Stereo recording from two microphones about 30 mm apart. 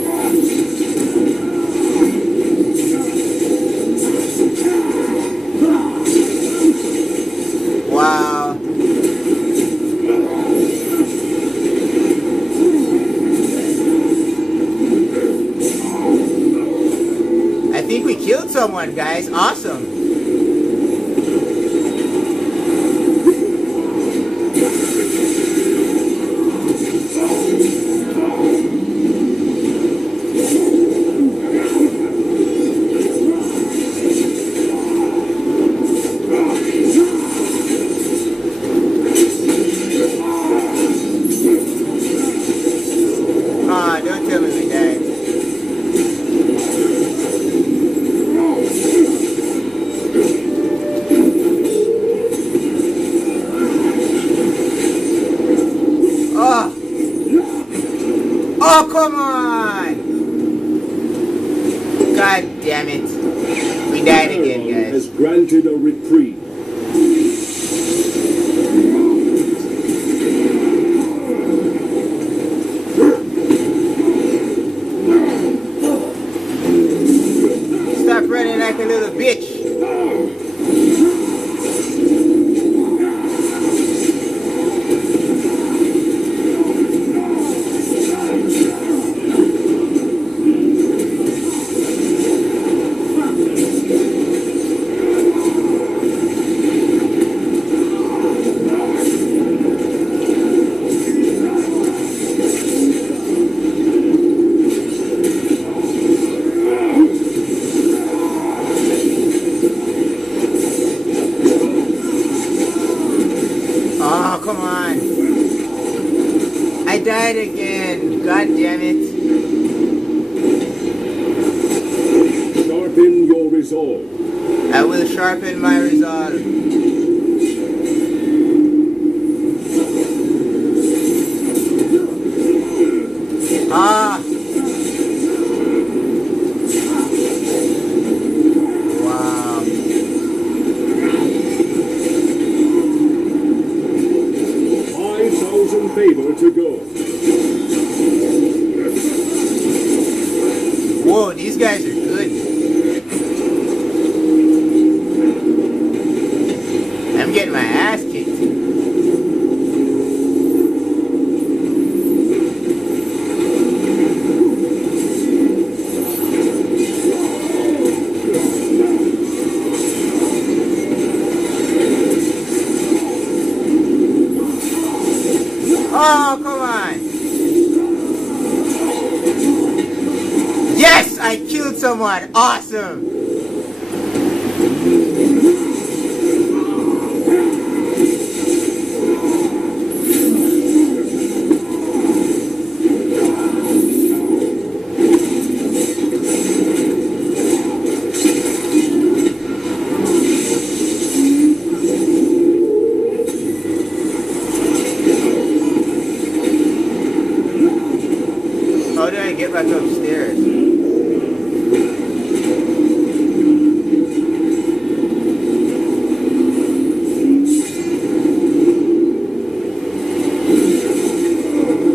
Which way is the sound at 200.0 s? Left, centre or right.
Centre.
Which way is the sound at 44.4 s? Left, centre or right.
Centre.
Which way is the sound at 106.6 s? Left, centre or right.
Centre.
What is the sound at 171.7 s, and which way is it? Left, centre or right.
Vehicle, centre.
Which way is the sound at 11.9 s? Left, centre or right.
Centre.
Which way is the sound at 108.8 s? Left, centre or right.
Centre.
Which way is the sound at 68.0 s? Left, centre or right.
Centre.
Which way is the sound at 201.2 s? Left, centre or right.
Centre.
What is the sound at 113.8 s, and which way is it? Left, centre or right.
Music, centre.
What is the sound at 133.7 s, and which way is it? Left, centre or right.
Music, centre.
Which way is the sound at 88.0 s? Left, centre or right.
Centre.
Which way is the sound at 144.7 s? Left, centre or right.
Centre.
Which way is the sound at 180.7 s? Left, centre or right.
Left.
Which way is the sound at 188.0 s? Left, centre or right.
Centre.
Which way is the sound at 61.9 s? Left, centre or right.
Centre.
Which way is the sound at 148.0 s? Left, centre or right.
Centre.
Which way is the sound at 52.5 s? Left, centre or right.
Centre.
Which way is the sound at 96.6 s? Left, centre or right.
Centre.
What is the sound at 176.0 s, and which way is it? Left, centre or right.
Music, left.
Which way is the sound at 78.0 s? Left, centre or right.
Left.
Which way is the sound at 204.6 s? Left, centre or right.
Centre.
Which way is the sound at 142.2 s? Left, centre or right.
Centre.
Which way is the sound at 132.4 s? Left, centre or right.
Centre.